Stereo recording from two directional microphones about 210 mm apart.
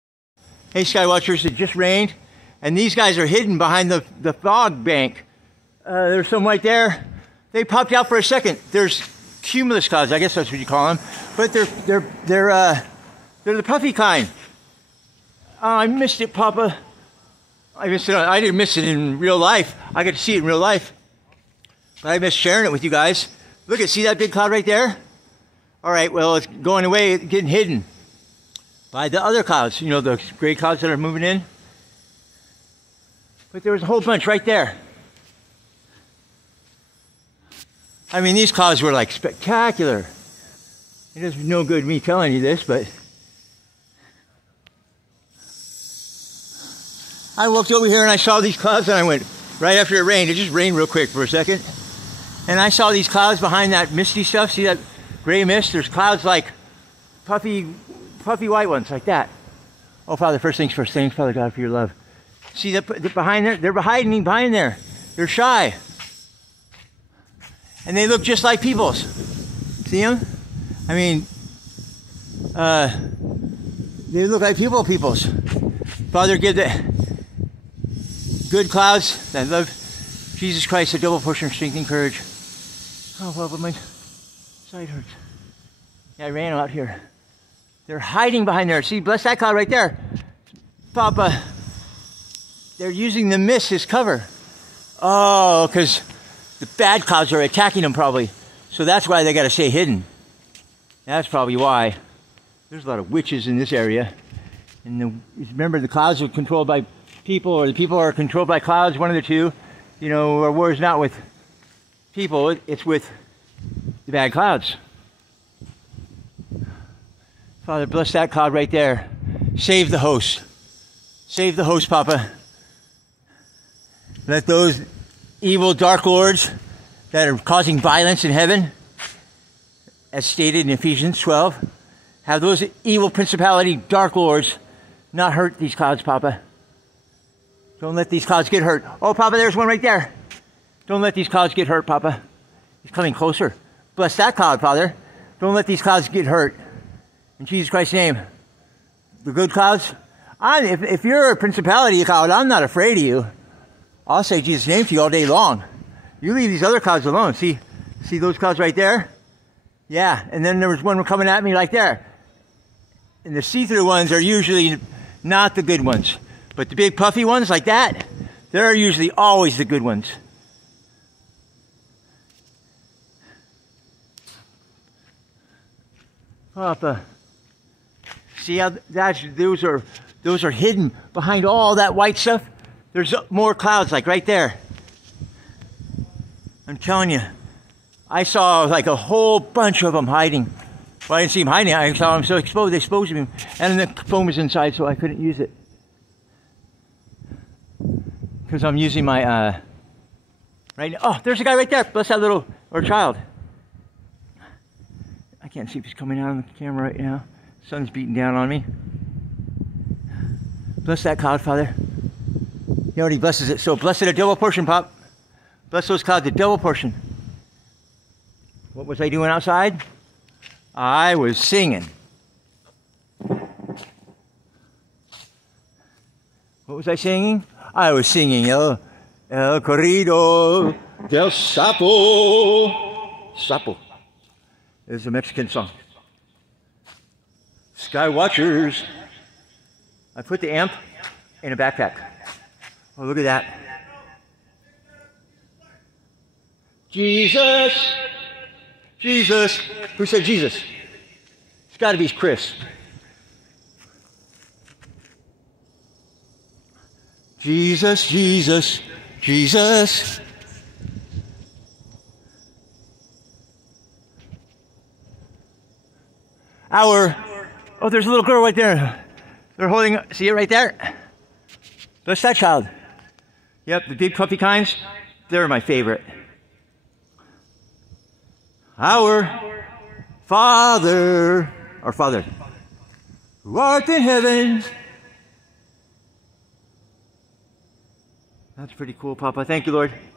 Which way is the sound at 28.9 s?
Centre (ahead or behind).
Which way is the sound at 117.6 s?
Centre (ahead or behind).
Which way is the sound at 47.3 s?
25° right (ahead or behind).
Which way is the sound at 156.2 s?
5° right (ahead or behind).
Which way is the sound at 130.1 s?
5° right (ahead or behind).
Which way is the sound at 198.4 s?
5° left (ahead or behind).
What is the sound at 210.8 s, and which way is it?
Speech, centre (ahead or behind).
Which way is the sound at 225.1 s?
25° left (ahead or behind).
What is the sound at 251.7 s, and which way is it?
A man's voice, centre (ahead or behind).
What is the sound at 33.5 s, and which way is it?
A man's voice, 5° left (ahead or behind).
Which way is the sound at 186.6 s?
10° right (ahead or behind).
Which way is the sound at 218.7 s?
5° right (ahead or behind).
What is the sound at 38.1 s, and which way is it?
A man's voice, 10° right (ahead or behind).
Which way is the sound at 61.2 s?
5° left (ahead or behind).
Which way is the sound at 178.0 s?
10° left (ahead or behind).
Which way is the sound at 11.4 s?
20° right (ahead or behind).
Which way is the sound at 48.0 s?
5° right (ahead or behind).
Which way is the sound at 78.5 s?
Centre (ahead or behind).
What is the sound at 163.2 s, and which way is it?
Speech, 10° right (ahead or behind).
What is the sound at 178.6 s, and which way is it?
Speech, 5° right (ahead or behind).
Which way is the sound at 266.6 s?
15° left (ahead or behind).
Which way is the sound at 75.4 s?
5° right (ahead or behind).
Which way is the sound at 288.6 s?
5° left (ahead or behind).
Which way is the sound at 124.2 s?
10° right (ahead or behind).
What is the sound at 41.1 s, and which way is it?
Speech, 5° left (ahead or behind).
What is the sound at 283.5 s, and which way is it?
A man's voice, 15° left (ahead or behind).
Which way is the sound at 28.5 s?
5° right (ahead or behind).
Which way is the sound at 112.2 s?
Centre (ahead or behind).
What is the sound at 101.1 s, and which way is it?
Speech, 5° right (ahead or behind).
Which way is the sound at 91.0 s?
5° right (ahead or behind).